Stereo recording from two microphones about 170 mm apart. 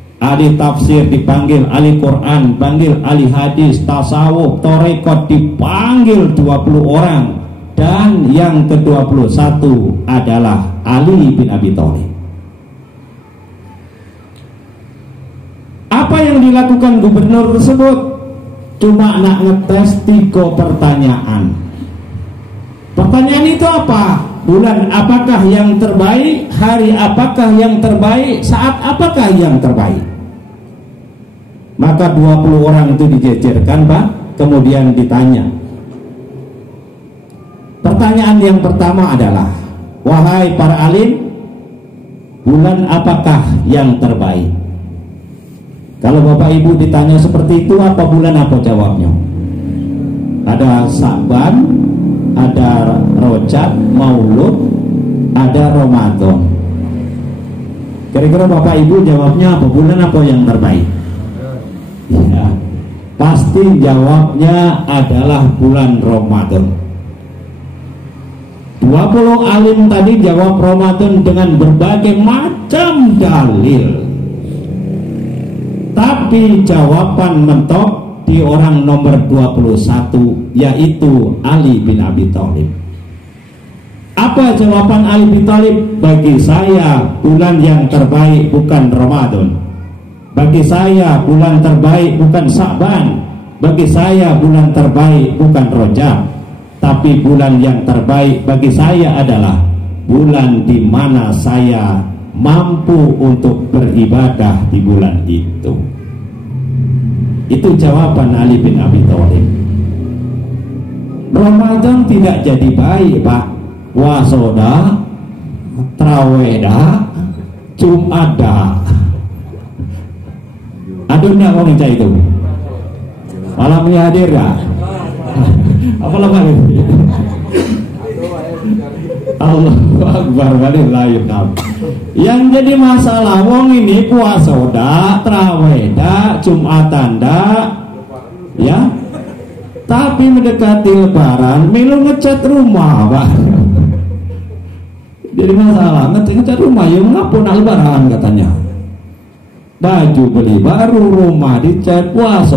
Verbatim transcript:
ahli tafsir dipanggil, ahli Quran dipanggil, ahli hadis, tasawuf, torekot dipanggil dua puluh orang, dan yang ke dua puluh satu adalah Ali bin Abi Thalib. Apa yang dilakukan gubernur tersebut? Cuma nak ngetes tiga pertanyaan. Pertanyaan itu apa? Bulan apakah yang terbaik? Hari apakah yang terbaik? Saat apakah yang terbaik? Maka dua puluh orang itu dijejerkan, Pak. Kemudian ditanya. Pertanyaan yang pertama adalah, wahai para alim, bulan apakah yang terbaik? Kalau Bapak Ibu ditanya seperti itu, apa bulan apa jawabnya? Ada Sa'ban, ada Rajab, Maulud, ada Ramadan. Kira-kira Bapak Ibu jawabnya apa? Bulan apa yang terbaik? Ya, pasti jawabnya adalah bulan Ramadan. dua puluh alim tadi jawab Ramadan dengan berbagai macam dalil. Tapi jawaban mentok di orang nomor dua puluh satu, yaitu Ali bin Abi Thalib. Apa jawaban Ali bin Thalib? Bagi saya bulan yang terbaik bukan Ramadan. Bagi saya bulan terbaik bukan Sa'ban. Bagi saya bulan terbaik bukan Rajab. Tapi bulan yang terbaik bagi saya adalah bulan di mana saya mampu untuk beribadah di bulan itu. Itu jawaban Ali bin Abi Thalib. Ramadan tidak jadi baik, Pak. Wasoda, Traweda, Jumada. Aduh, nak orang cah itu. Malam ini hadir gak? Apa lama ini? Allahu Akbar, walillahi alhamd. Yang jadi masalah wong ini puasa dah, tarawih dah, Jumatan dah, ya. Tapi mendekati Lebaran, milu ngecat rumah, Pak. Jadi masalah ngecat rumah, ya ngapun Lebaran katanya. Baju beli baru, rumah dicat, puasa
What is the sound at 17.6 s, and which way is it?
A man's voice, 25° left (ahead or behind).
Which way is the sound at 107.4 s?
25° left (ahead or behind).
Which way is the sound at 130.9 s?
25° left (ahead or behind).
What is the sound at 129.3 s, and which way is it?
Speech, 25° left (ahead or behind).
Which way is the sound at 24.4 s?
25° left (ahead or behind).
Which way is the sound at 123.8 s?
30° left (ahead or behind).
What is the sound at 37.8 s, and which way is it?
A man's voice, 20° left (ahead or behind).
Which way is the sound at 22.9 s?
25° left (ahead or behind).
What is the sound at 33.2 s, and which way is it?
A man's voice, 15° left (ahead or behind).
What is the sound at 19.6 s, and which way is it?
A man's voice, 25° left (ahead or behind).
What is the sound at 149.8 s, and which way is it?
Speech, 30° left (ahead or behind).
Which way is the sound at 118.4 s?
25° left (ahead or behind).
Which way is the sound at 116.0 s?
30° left (ahead or behind).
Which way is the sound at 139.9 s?
25° left (ahead or behind).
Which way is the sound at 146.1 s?
30° left (ahead or behind).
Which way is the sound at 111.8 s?
30° left (ahead or behind).